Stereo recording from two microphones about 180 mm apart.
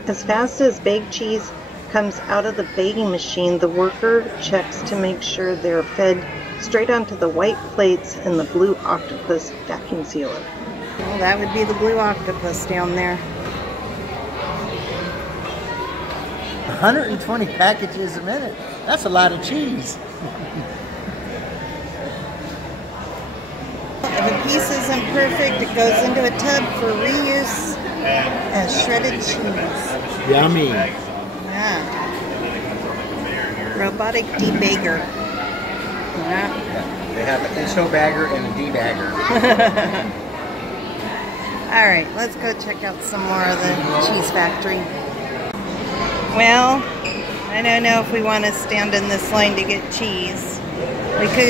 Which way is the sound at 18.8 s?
25° right (ahead or behind).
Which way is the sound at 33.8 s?
15° right (ahead or behind).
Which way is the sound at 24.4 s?
15° right (ahead or behind).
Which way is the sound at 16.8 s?
15° right (ahead or behind).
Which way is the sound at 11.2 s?
15° right (ahead or behind).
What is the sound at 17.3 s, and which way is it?
Speech, 15° right (ahead or behind).